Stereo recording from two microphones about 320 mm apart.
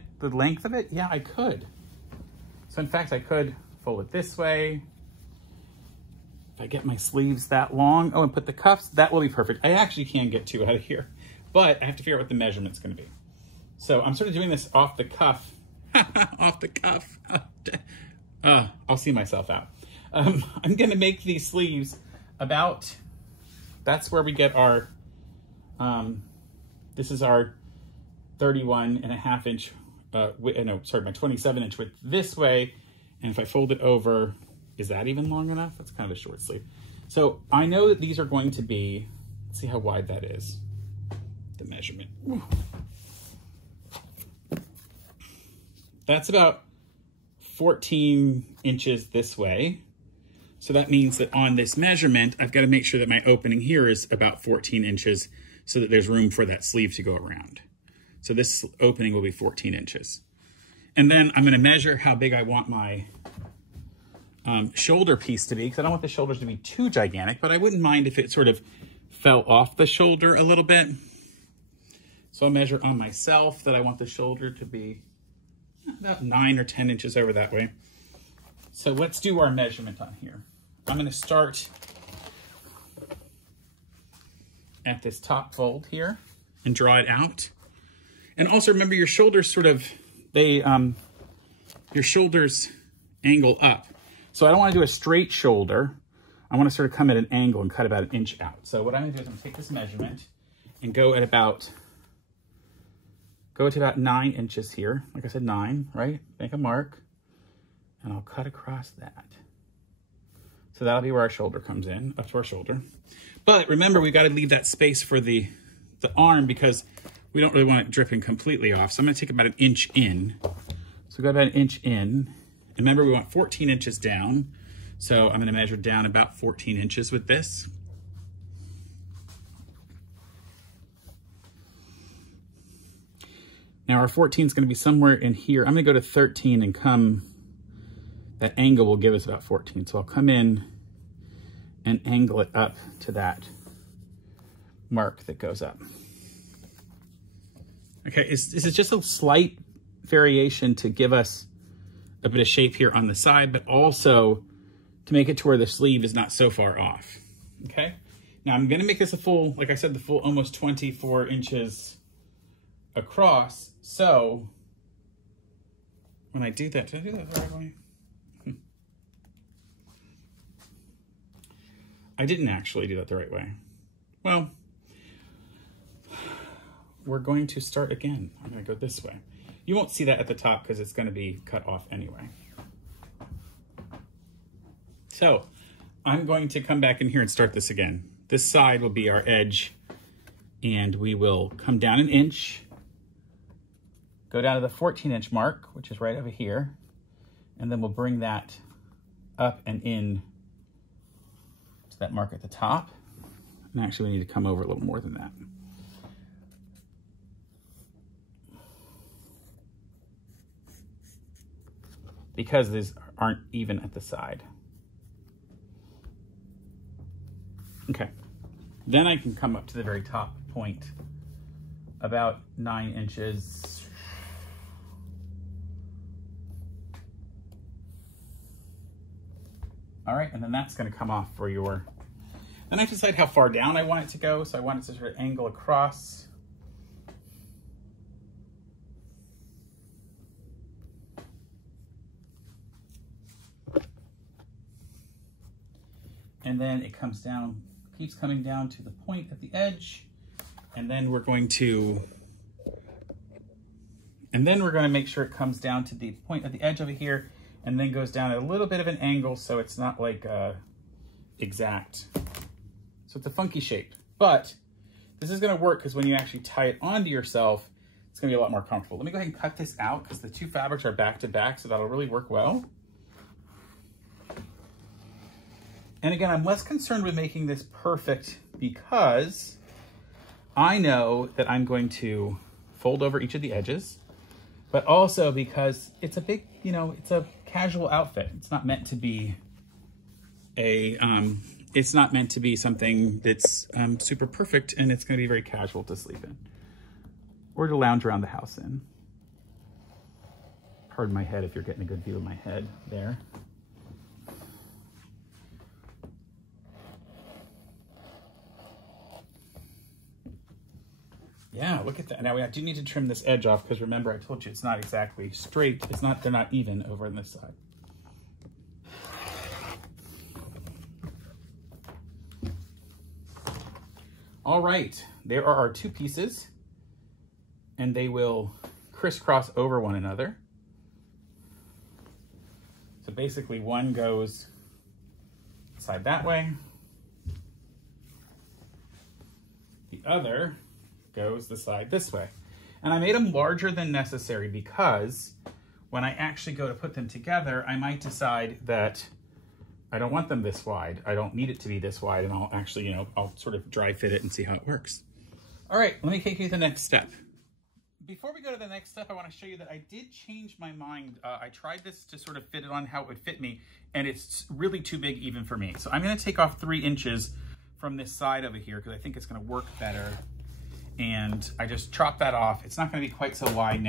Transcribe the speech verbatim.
The length of it? Yeah, I could. So in fact, I could fold it this way. If I get my sleeves that long, oh, and put the cuffs, that will be perfect. I actually can get two out of here, but I have to figure out what the measurement's gonna be. So I'm sort of doing this off the cuff. Off the cuff. uh, I'll see myself out. Um, I'm gonna make these sleeves about, that's where we get our, um, this is our thirty-one and a half inch, uh, no, sorry, my twenty-seven inch width this way. And if I fold it over, is that even long enough? That's kind of a short sleeve. So I know that these are going to be, let's see how wide that is, the measurement. Ooh. That's about fourteen inches this way. So that means that on this measurement, I've got to make sure that my opening here is about fourteen inches so that there's room for that sleeve to go around. So this opening will be fourteen inches. And then I'm going to measure how big I want my um, shoulder piece to be, because I don't want the shoulders to be too gigantic, but I wouldn't mind if it sort of fell off the shoulder a little bit. So I'll measure on myself that I want the shoulder to be about nine or ten inches over that way. So let's do our measurement on here. I'm going to start at this top fold here and draw it out. And also remember your shoulders sort of, they, um, your shoulders angle up. So I don't want to do a straight shoulder. I want to sort of come at an angle and cut about an inch out. So what I'm going to do is I'm going to take this measurement and go at about, go to about nine inches here. Like I said, nine, right? Make a mark. And I'll cut across that. So that'll be where our shoulder comes in, up to our shoulder. But remember, we've got to leave that space for the, the arm because we don't really want it dripping completely off. So I'm going to take about an inch in. So we've got about an inch in. And remember, we want fourteen inches down. So I'm going to measure down about fourteen inches with this. Now our fourteen is going to be somewhere in here. I'm going to go to thirteen and come, that angle will give us about fourteen. So I'll come in and angle it up to that mark that goes up. Okay, this is just a slight variation to give us a bit of shape here on the side, but also to make it to where the sleeve is not so far off. Okay, now I'm gonna make this a full, like I said, the full almost twenty-four inches across. So when I do that, did I do that the right way? I didn't actually do that the right way. Well, we're going to start again. I'm gonna go this way. You won't see that at the top because it's gonna be cut off anyway. So I'm going to come back in here and start this again. This side will be our edge and we will come down an inch, go down to the fourteen inch mark, which is right over here. And then we'll bring that up and in to that mark at the top. And actually we need to come over a little more than that. Because these aren't even at the side. Okay, then I can come up to the very top point, about nine inches. All right, and then that's gonna come off for your, then I decide how far down I want it to go. So I want it to sort of angle across. And then it comes down, keeps coming down to the point at the edge. And then we're going to, and then we're going to make sure it comes down to the point at the edge over here and then goes down at a little bit of an angle so it's not like uh, exact. So it's a funky shape, but this is going to work because when you actually tie it onto yourself, it's going to be a lot more comfortable. Let me go ahead and cut this out because the two fabrics are back to back, so that'll really work well. And again, I'm less concerned with making this perfect because I know that I'm going to fold over each of the edges, but also because it's a big, you know, it's a casual outfit. It's not meant to be a, um, it's not meant to be something that's um, super perfect, and it's going to be very casual to sleep in or to lounge around the house in. Pardon my head if you're getting a good view of my head there. Yeah, look at that. Now we do need to trim this edge off because remember I told you it's not exactly straight. It's not, they're not even over on this side. All right, there are our two pieces and they will crisscross over one another. So basically one goes side that way. The other goes the side this way. And I made them larger than necessary because when I actually go to put them together, I might decide that I don't want them this wide. I don't need it to be this wide, and I'll actually, you know, I'll sort of dry fit it and see how it works. All right, let me take you to the next step. Before we go to the next step, I want to show you that I did change my mind. Uh, I tried this to sort of fit it on how it would fit me, and it's really too big even for me. So I'm going to take off three inches from this side over here because I think it's going to work better. And I just chopped that off. It's not going to be quite so wide now.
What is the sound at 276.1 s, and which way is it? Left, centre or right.
Speech, centre.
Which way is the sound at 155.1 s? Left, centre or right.
Centre.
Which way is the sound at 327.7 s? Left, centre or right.
Centre.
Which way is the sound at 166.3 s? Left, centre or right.
Right.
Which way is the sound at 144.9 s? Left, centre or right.
Centre.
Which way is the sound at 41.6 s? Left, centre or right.
Right.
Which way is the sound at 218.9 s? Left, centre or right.
Right.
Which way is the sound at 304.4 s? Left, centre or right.
Centre.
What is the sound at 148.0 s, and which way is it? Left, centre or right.
Speech, right.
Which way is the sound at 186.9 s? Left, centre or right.
Right.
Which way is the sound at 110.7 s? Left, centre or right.
Centre.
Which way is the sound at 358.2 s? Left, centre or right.
Centre.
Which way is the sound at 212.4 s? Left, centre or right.
Centre.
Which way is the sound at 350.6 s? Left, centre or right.
Centre.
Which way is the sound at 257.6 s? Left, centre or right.
Centre.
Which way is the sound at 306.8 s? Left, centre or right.
Centre.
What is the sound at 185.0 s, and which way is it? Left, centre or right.
Speech, right.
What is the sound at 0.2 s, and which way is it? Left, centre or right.
Speech, centre.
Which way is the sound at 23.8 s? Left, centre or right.
Centre.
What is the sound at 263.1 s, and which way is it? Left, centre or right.
Speech, centre.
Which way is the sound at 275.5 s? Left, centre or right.
Centre.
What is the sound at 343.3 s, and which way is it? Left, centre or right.
Speech, centre.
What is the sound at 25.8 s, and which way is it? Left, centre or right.
Speech, centre.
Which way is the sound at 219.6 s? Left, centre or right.
Centre.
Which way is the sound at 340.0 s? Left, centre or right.
Centre.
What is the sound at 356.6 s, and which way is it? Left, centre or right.
Speech, centre.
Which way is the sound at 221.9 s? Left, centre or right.
Centre.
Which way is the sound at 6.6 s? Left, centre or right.
Centre.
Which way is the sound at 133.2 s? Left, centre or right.
Centre.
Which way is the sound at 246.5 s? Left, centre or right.
Centre.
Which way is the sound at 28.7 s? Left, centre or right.
Centre.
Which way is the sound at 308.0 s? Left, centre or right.
Centre.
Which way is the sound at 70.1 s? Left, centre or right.
Right.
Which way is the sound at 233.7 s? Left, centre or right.
Centre.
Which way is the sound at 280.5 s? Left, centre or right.
Centre.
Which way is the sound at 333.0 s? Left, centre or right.
Centre.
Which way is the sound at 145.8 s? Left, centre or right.
Centre.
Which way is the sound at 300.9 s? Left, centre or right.
Centre.